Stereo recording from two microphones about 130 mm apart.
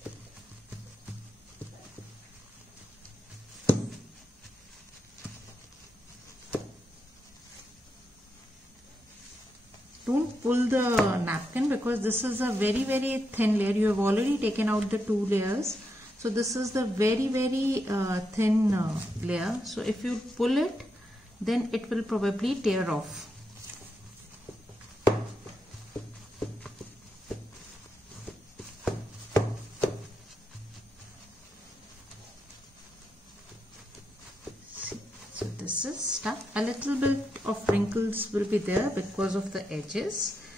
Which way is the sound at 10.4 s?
20° right (ahead or behind).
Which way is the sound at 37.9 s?
15° right (ahead or behind).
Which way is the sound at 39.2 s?
5° right (ahead or behind).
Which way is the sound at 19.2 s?
5° right (ahead or behind).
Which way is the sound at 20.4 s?
Centre (ahead or behind).